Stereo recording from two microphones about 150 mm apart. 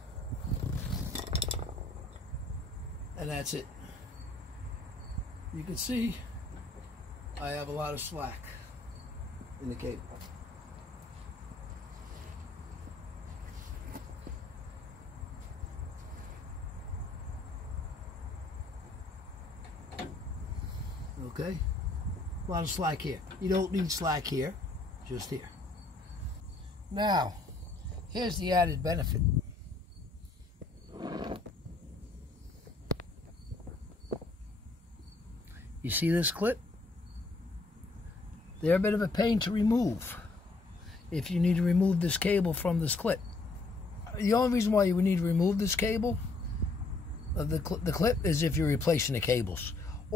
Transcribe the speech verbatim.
And that's it. You can see I have a lot of slack in the cable. Okay, a lot of slack here. You don't need slack here, just here. Now, here's the added benefit. You see this clip? They're a bit of a pain to remove if you need to remove this cable from this clip. The only reason why you would need to remove this cable of the, cl the clip is if you're replacing the cables.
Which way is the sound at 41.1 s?
5° left (ahead or behind).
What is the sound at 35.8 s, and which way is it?
Speech, 10° right (ahead or behind).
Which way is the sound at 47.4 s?
20° left (ahead or behind).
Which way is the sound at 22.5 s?
25° right (ahead or behind).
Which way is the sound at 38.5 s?
10° left (ahead or behind).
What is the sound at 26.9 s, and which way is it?
Speech, 25° right (ahead or behind).